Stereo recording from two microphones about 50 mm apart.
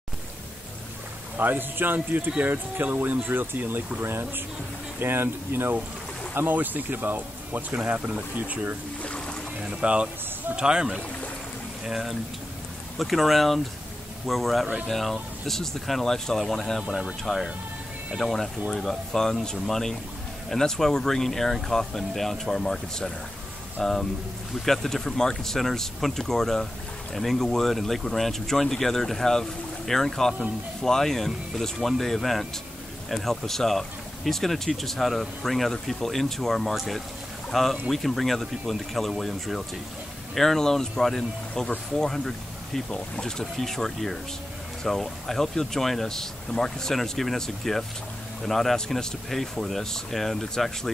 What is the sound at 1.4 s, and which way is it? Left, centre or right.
Speech, right.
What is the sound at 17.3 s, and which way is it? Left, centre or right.
Speech, centre.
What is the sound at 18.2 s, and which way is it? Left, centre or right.
Speech, centre.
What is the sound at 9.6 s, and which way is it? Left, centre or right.
Speech, centre.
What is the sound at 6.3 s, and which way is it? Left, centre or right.
Speech, right.